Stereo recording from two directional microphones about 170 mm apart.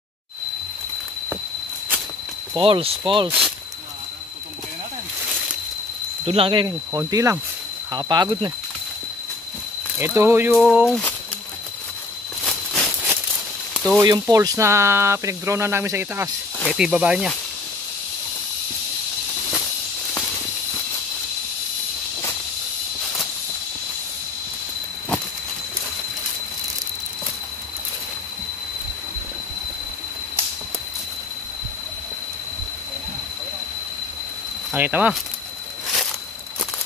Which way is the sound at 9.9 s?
15° right (ahead or behind).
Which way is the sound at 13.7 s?
5° right (ahead or behind).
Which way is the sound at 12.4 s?
5° left (ahead or behind).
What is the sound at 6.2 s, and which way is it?
Speech, 35° right (ahead or behind).